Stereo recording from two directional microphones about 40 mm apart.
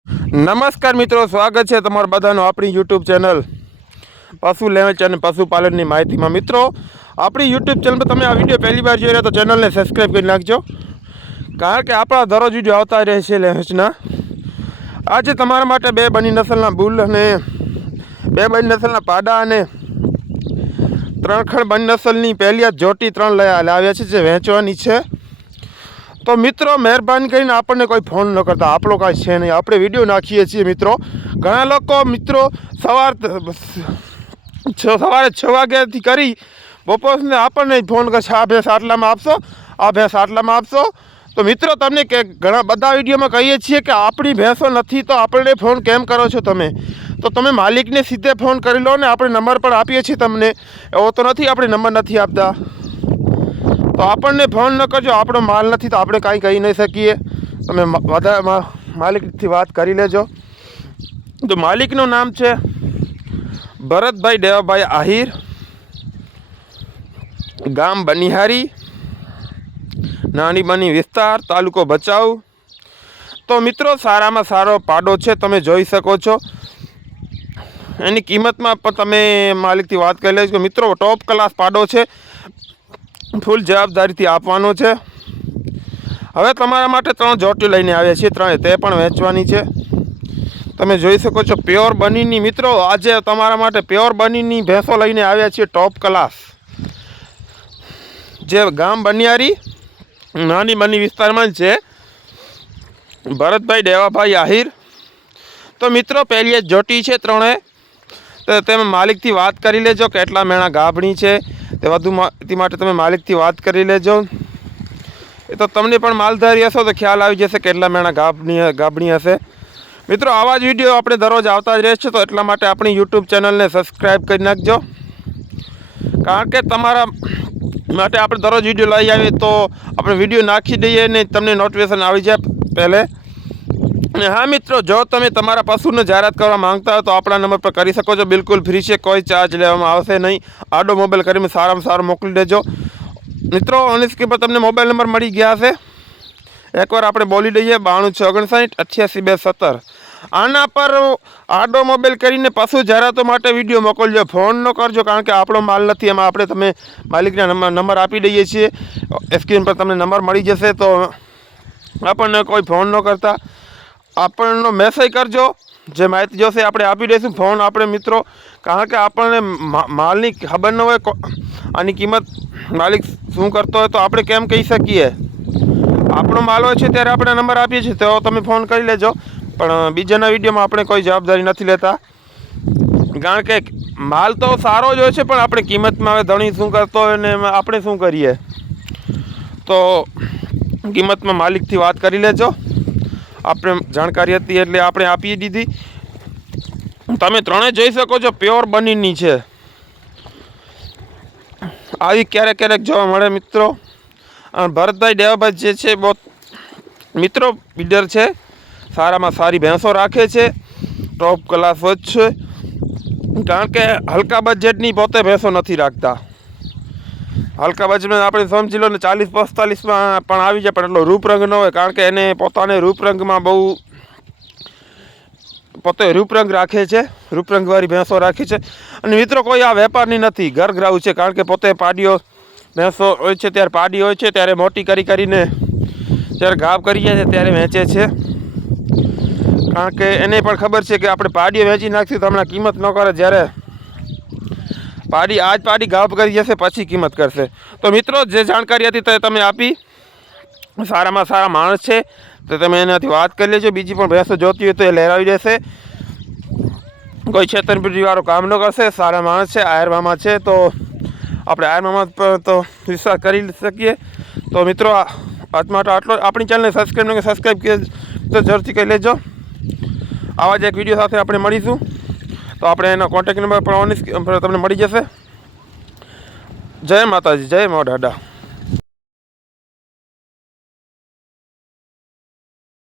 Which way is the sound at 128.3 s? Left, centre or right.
Centre.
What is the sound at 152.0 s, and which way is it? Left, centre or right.
Speech, right.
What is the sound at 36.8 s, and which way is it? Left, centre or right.
Speech, right.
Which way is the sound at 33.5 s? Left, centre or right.
Right.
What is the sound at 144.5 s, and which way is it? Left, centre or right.
Speech, right.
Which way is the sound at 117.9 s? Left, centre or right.
Centre.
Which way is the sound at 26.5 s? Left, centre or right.
Right.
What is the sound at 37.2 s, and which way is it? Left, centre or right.
Speech, right.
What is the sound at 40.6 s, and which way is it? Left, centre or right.
Speech, centre.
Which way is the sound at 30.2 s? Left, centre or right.
Centre.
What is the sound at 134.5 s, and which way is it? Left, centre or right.
Speech, right.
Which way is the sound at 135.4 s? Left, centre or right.
Right.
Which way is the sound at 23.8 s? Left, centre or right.
Right.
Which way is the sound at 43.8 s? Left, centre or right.
Right.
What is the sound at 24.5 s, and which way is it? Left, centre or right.
Speech, right.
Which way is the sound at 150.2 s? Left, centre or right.
Right.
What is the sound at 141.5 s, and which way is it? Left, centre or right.
Speech, right.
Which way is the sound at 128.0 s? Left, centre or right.
Right.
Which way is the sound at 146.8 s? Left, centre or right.
Right.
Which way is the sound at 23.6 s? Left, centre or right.
Right.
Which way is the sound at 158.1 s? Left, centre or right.
Centre.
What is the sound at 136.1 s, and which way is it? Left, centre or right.
A man's voice, right.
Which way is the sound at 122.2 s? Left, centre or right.
Right.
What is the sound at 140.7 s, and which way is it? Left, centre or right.
A man's voice, right.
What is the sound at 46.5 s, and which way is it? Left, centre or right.
Speech, centre.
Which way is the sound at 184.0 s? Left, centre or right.
Centre.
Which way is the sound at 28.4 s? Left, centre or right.
Right.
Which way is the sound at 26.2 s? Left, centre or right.
Centre.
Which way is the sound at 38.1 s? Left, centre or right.
Centre.